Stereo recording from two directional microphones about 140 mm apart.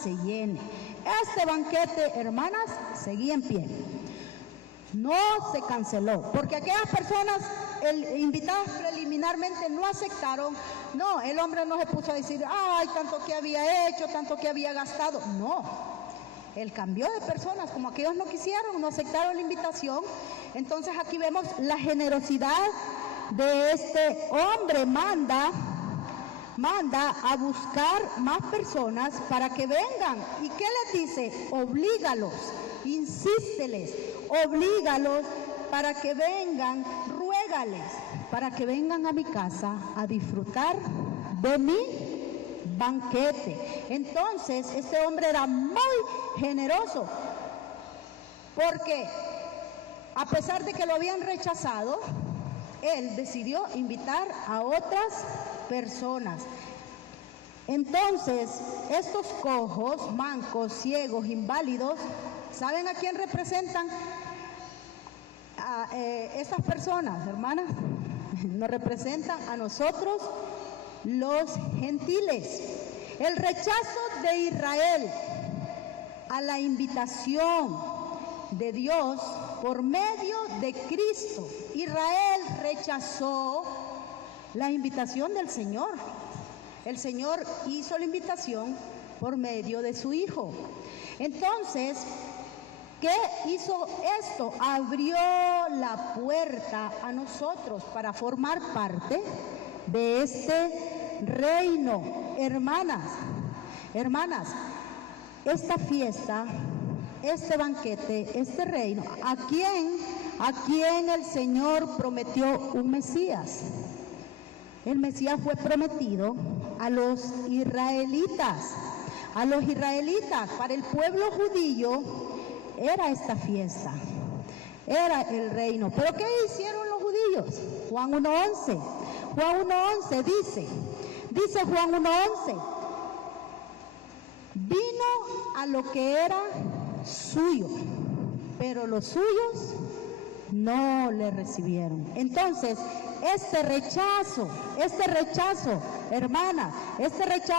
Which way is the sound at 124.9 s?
45° left (ahead or behind).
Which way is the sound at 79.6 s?
45° left (ahead or behind).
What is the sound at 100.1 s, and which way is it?
Speech, 45° left (ahead or behind).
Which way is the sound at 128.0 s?
45° left (ahead or behind).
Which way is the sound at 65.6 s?
45° left (ahead or behind).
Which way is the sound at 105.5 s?
45° left (ahead or behind).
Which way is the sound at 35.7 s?
45° left (ahead or behind).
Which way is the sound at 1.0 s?
45° left (ahead or behind).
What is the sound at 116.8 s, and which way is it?
A man's voice, 45° left (ahead or behind).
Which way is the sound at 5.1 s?
45° left (ahead or behind).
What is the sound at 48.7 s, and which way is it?
A man's voice, 45° left (ahead or behind).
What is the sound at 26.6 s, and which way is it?
A woman's voice, 45° left (ahead or behind).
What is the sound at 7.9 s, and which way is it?
A man's voice, 45° left (ahead or behind).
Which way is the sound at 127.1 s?
45° left (ahead or behind).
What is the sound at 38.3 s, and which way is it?
A woman's voice, 40° left (ahead or behind).